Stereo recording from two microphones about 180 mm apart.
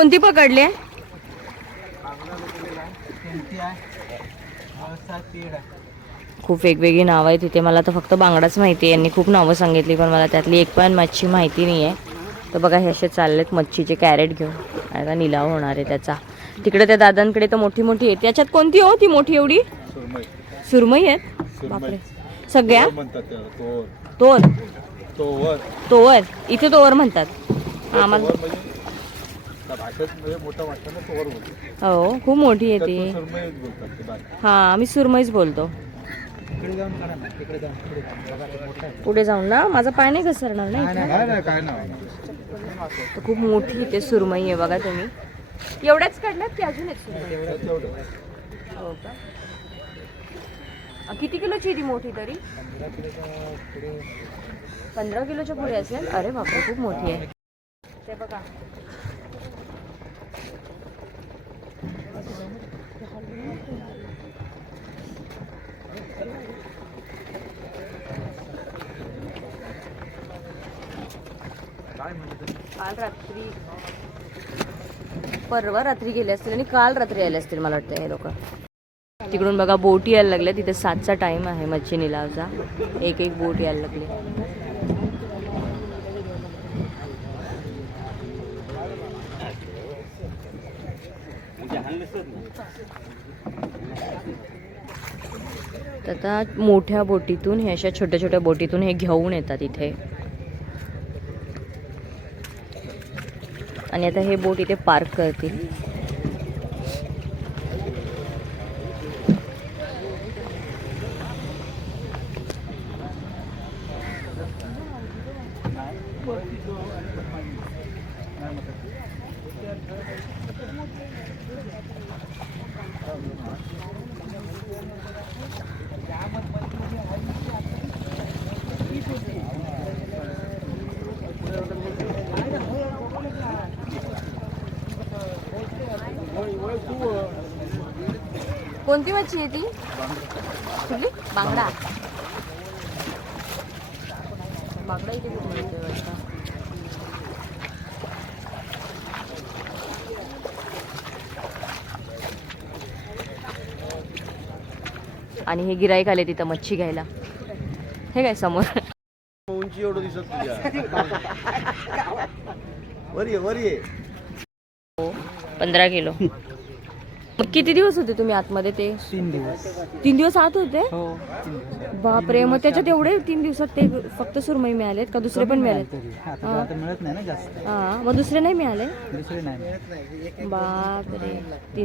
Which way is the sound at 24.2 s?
35° right (ahead or behind).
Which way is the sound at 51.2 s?
10° right (ahead or behind).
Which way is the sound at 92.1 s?
35° right (ahead or behind).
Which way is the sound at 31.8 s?
35° right (ahead or behind).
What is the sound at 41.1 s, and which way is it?
Speech, 60° left (ahead or behind).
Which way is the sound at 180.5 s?
35° right (ahead or behind).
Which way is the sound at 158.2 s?
5° right (ahead or behind).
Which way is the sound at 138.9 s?
20° right (ahead or behind).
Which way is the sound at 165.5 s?
5° left (ahead or behind).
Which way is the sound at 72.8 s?
15° right (ahead or behind).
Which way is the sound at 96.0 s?
Centre (ahead or behind).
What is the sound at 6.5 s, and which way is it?
Speech, 45° right (ahead or behind).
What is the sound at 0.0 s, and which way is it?
Speech, 50° right (ahead or behind).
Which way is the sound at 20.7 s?
40° right (ahead or behind).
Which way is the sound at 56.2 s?
15° right (ahead or behind).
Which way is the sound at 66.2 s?
70° right (ahead or behind).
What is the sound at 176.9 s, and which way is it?
Speech, 15° left (ahead or behind).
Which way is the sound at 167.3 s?
5° right (ahead or behind).